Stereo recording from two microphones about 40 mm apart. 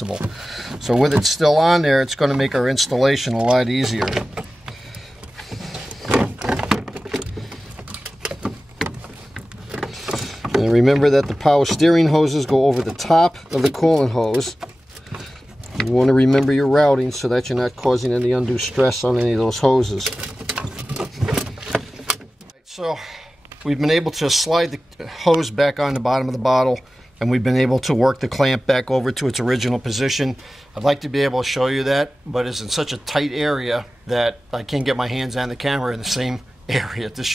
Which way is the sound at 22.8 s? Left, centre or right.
Centre.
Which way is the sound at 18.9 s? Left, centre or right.
Centre.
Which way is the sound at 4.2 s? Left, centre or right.
Centre.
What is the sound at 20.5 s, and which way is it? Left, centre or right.
Vehicle, right.